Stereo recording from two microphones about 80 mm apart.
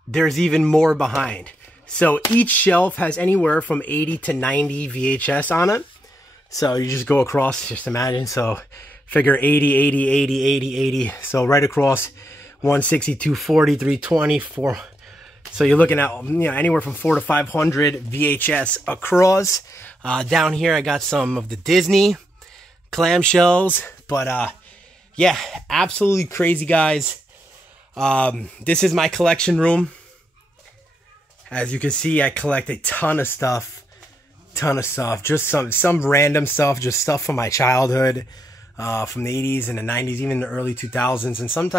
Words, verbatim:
there's even more behind. So each shelf has anywhere from eighty to ninety V H S on it. So you just go across, just imagine. So figure eighty, eighty, eighty, eighty, eighty. So right across one sixty, two forty, three twenty, four. So you're looking at, you know, anywhere from four to five hundred V H S across. Uh, down here, I got some of the Disney clamshells, but uh, yeah, absolutely crazy, guys. Um, this is my collection room. As you can see, I collect a ton of stuff, ton of stuff, just some some random stuff, just stuff from my childhood, uh, from the eighties and the nineties, even the early two thousands, and sometimes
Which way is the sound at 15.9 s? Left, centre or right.
Left.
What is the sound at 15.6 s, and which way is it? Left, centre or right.
Speech, centre.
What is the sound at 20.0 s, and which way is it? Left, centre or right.
Speech, centre.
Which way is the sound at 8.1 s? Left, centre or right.
Left.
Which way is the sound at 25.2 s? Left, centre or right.
Centre.